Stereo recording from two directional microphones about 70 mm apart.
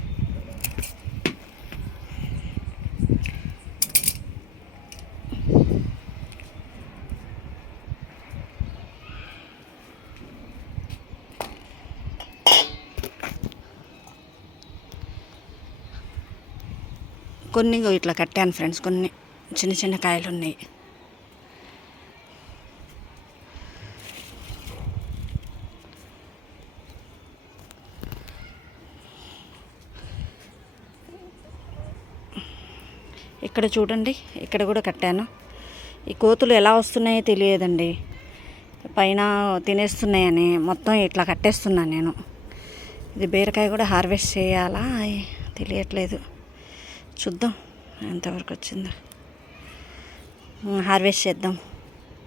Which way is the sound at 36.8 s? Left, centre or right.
Right.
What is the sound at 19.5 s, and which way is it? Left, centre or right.
A woman's voice, centre.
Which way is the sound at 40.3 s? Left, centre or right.
Right.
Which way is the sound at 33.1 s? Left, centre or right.
Centre.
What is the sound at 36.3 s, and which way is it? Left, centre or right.
A woman's voice, right.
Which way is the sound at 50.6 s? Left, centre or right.
Right.